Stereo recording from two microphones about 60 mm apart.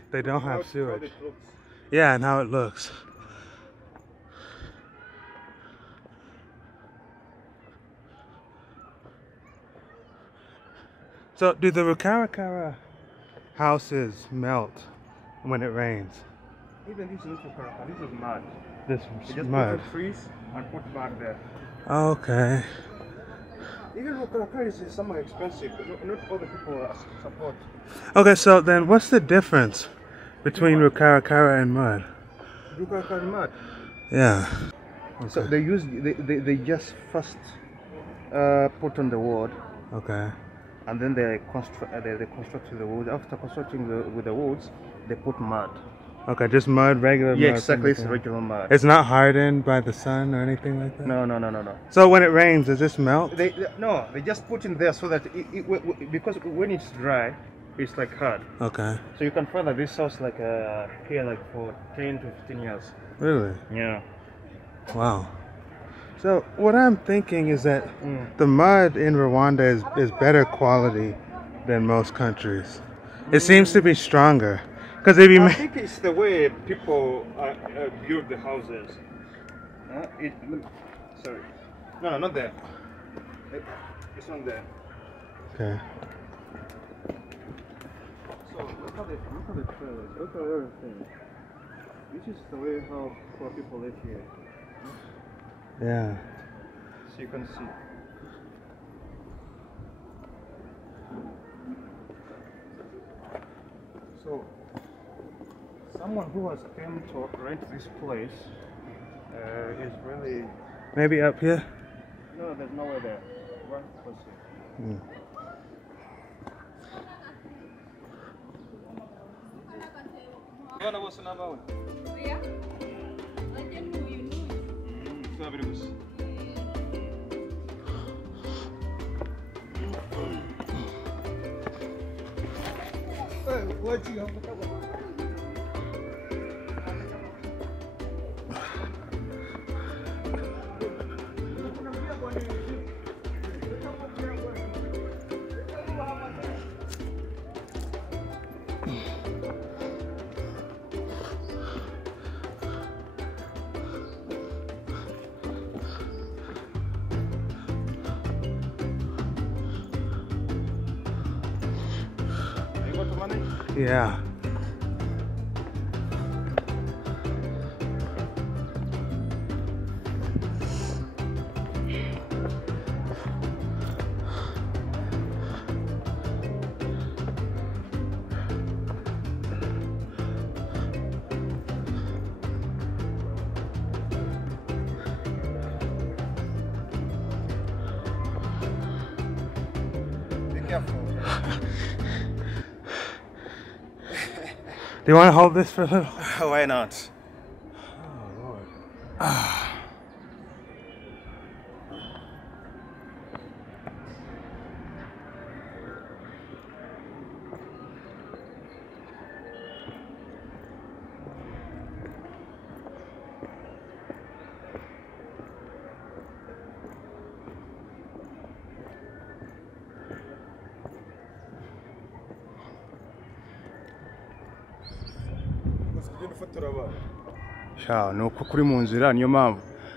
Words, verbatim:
They don't have sewage. Yeah, and how it looks. So, do the Rukarakara houses melt when it rains? Even these little Rukarakara, this is mud. This is just mud. Put trees and put back there. Okay. Even Rukarakara is somewhat expensive. Not, not all the people support. Okay, so then what's the difference between Rukarakara and mud? Rukarakara and mud? Yeah. Okay. So they use they, they, they just first uh, put on the wood. Okay. And then they construct uh, they, they construct the wood. After constructing the, with the woods, they put mud. Okay, just mud, regular yeah, mud. Yeah, exactly. It's regular mud. It's not hardened by the sun or anything like that? No, no, no, no, no. So when it rains, does this melt? They, they, no, they just put in there so that it, it, it, because when it's dry, it's like hard. Okay. So you can find that this house like uh, here like for ten to fifteen years. Really? Yeah. Wow. So what I'm thinking is that mm. the mud in Rwanda is, is better quality than most countries. It mm. seems to be stronger. Because if you I think it's the way people uh, uh, build the houses. Uh, it, sorry. No, no, not there. It, it's not there. Okay. So look at the look at the trailers. Look at everything. This is the way how poor people live here. Yeah. So you can see. So someone who has come to rent this place uh, is really... Maybe up here? No, there's nowhere there. One person. Mm. Yeah. Be careful. Do you want to hold this for a little? Why not? Oh, Lord. Ah. Sha nuko kuri mu nzira niyo mpamvu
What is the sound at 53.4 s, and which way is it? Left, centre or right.
A man's voice, centre.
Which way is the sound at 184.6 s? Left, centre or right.
Centre.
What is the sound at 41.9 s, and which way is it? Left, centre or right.
Speech, centre.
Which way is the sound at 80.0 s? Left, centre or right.
Centre.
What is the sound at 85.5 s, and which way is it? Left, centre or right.
A man's voice, centre.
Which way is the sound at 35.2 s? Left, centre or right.
Centre.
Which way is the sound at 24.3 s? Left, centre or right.
Centre.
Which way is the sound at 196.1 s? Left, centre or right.
Centre.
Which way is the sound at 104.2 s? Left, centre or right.
Centre.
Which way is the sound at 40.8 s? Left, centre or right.
Centre.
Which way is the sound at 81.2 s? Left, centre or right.
Centre.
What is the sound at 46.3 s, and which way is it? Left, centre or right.
A man's voice, centre.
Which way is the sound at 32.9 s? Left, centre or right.
Centre.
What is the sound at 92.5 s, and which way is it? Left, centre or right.
A man's voice, centre.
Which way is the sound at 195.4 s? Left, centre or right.
Centre.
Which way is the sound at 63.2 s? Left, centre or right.
Centre.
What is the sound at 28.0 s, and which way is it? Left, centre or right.
A man's voice, centre.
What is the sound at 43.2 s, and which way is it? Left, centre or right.
Speech, centre.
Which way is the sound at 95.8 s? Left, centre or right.
Centre.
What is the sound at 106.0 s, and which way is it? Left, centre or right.
A man's voice, centre.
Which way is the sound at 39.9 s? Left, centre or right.
Centre.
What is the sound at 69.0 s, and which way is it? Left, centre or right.
A man's voice, centre.